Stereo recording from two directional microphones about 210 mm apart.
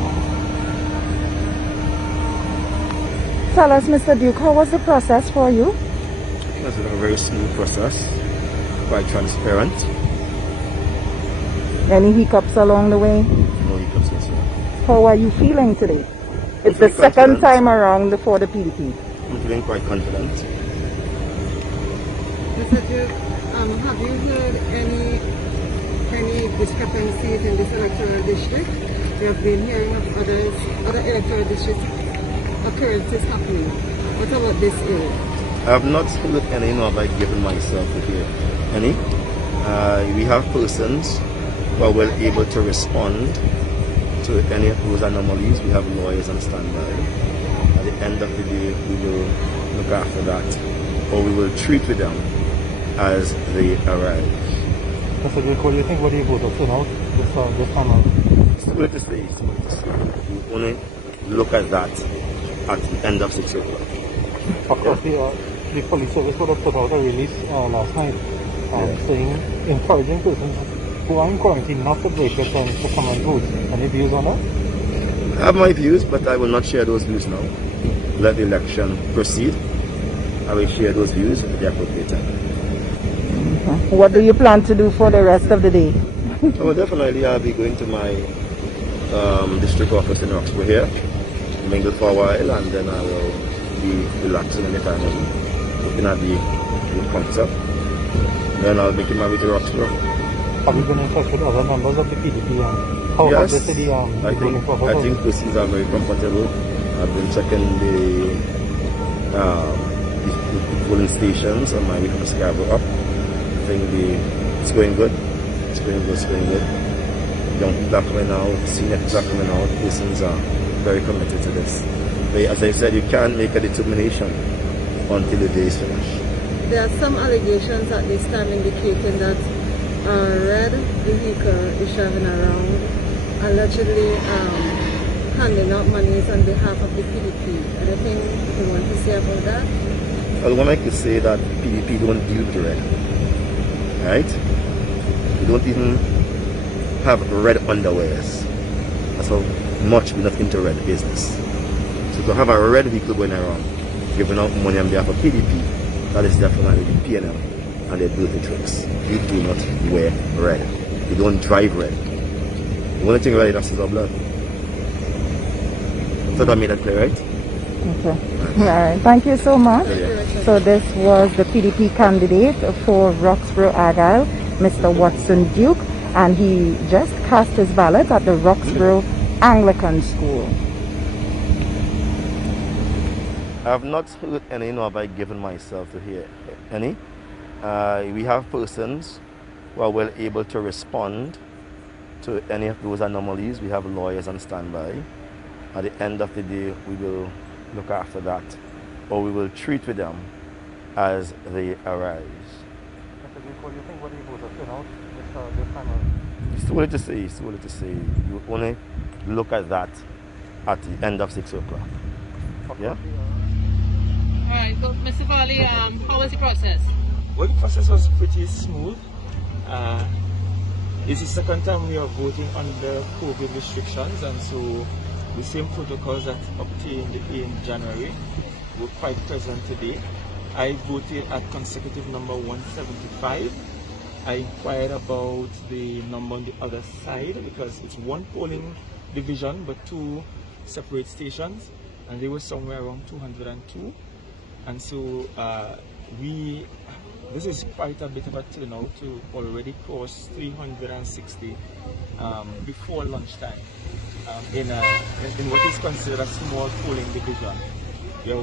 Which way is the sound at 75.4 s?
Centre (ahead or behind).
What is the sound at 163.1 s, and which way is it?
Speech, 5° right (ahead or behind).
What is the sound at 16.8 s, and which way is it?
Speech, 5° right (ahead or behind).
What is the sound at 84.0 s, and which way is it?
Speech, 5° right (ahead or behind).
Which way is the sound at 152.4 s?
5° right (ahead or behind).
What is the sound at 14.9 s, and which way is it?
Speech, centre (ahead or behind).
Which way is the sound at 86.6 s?
Centre (ahead or behind).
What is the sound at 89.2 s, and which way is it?
Speech, centre (ahead or behind).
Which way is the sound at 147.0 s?
5° right (ahead or behind).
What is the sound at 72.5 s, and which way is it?
Speech, 40° right (ahead or behind).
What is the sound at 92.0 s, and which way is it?
Speech, centre (ahead or behind).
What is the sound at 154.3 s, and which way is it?
Speech, centre (ahead or behind).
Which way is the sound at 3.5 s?
5° right (ahead or behind).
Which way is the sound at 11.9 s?
5° right (ahead or behind).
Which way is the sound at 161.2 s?
5° right (ahead or behind).